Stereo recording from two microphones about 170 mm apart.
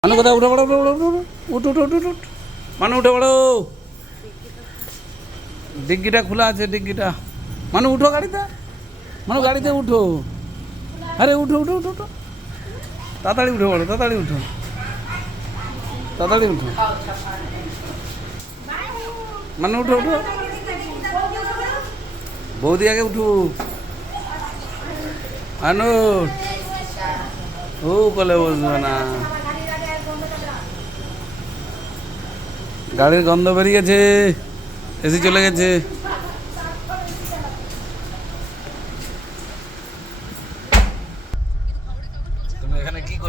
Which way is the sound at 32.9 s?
20° right (ahead or behind).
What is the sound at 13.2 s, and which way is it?
A man's voice, 15° right (ahead or behind).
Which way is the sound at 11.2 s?
25° right (ahead or behind).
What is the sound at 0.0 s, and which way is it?
Speech, 30° right (ahead or behind).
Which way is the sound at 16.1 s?
25° right (ahead or behind).